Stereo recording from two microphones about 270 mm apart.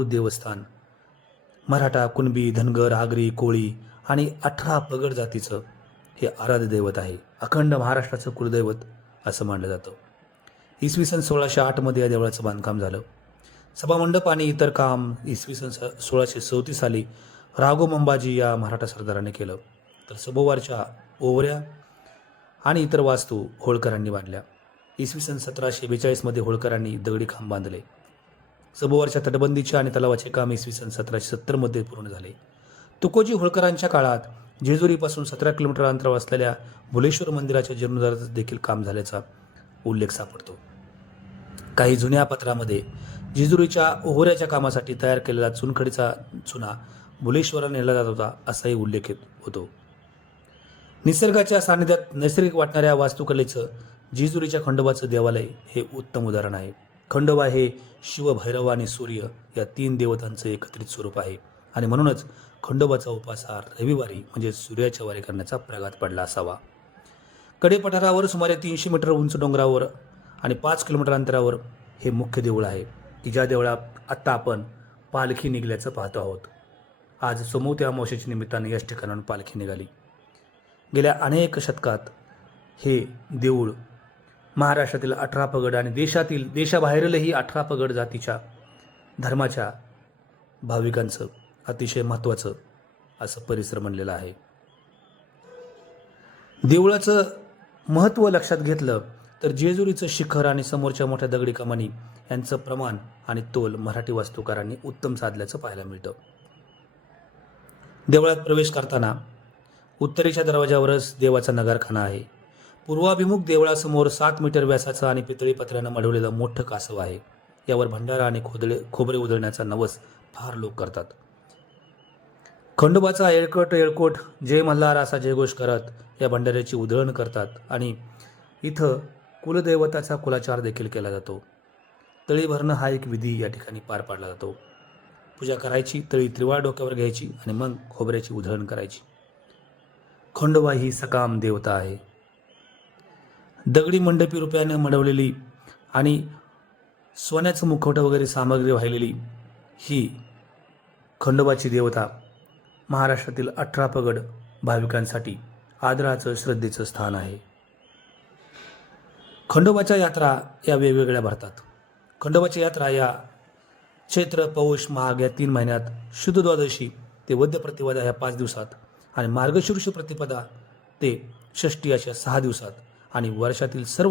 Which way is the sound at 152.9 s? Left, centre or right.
Centre.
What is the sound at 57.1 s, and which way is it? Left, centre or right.
A man's voice, centre.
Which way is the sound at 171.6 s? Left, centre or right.
Centre.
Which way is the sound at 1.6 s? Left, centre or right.
Centre.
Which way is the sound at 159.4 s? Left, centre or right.
Left.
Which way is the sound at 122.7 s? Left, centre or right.
Centre.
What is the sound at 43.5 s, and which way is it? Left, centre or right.
A man's voice, centre.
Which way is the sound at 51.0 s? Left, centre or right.
Left.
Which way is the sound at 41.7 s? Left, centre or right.
Left.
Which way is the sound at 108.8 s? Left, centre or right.
Centre.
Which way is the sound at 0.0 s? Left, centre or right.
Centre.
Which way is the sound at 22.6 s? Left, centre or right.
Centre.